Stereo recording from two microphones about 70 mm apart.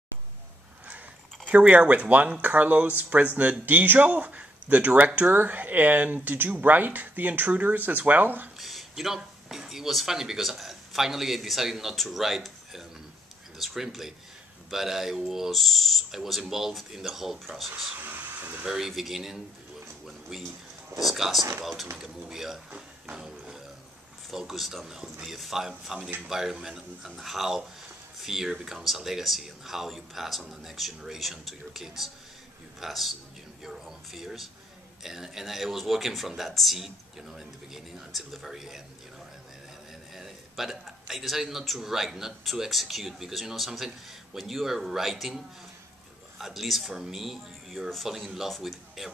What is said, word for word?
Here we are with Juan Carlos Fresnadillo, the director. And did you write The Intruders as well? You know, it, it was funny because finally I decided not to write um, the screenplay, but I was I was involved in the whole process from the very beginning when, when we discussed about to make a movie, uh, you know, uh, focused on, on the family environment and, and how fear becomes a legacy and how you pass on the next generation to your kids. You pass you know, your own fears, and and I was working from that seed, you know, in the beginning until the very end, you know. And, and, and, and, but I decided not to write, not to execute, because you know something, when you are writing, at least for me, you're falling in love with everything.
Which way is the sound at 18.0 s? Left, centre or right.
Right.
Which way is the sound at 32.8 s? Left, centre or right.
Centre.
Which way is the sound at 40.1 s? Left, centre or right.
Centre.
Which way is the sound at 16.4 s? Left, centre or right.
Centre.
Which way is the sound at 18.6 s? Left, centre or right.
Centre.